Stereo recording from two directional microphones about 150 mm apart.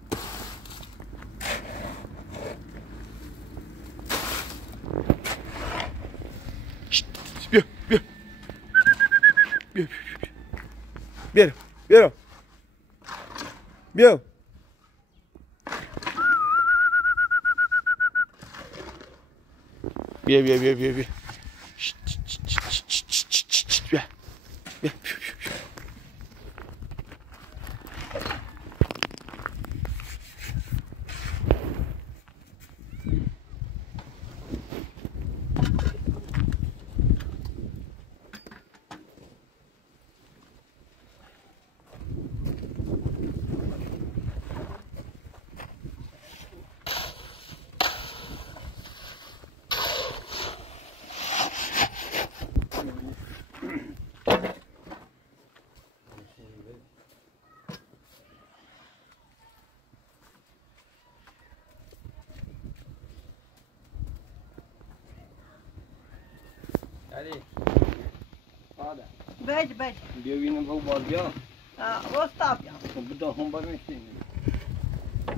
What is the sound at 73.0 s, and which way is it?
Speech, 20° right (ahead or behind).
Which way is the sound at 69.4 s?
20° left (ahead or behind).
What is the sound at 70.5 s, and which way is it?
Speech, 30° right (ahead or behind).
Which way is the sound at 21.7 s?
5° left (ahead or behind).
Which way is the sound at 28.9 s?
5° left (ahead or behind).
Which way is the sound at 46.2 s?
45° left (ahead or behind).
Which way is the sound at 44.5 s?
10° left (ahead or behind).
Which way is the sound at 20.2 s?
5° left (ahead or behind).